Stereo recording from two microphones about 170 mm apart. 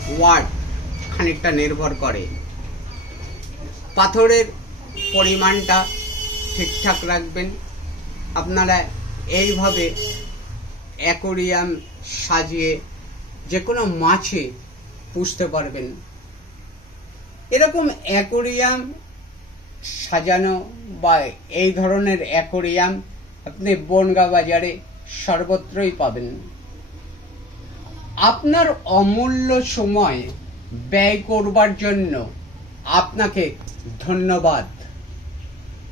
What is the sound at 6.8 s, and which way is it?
Speech, 70° left (ahead or behind).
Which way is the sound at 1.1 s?
90° left.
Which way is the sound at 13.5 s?
50° left (ahead or behind).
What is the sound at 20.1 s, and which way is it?
Speech, 45° left (ahead or behind).